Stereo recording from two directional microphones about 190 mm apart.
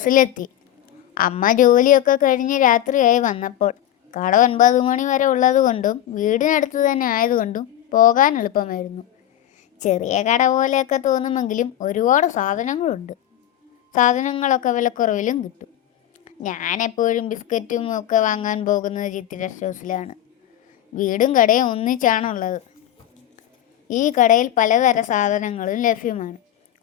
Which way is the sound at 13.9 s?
40° left (ahead or behind).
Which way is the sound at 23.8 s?
40° left (ahead or behind).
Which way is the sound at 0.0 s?
45° left (ahead or behind).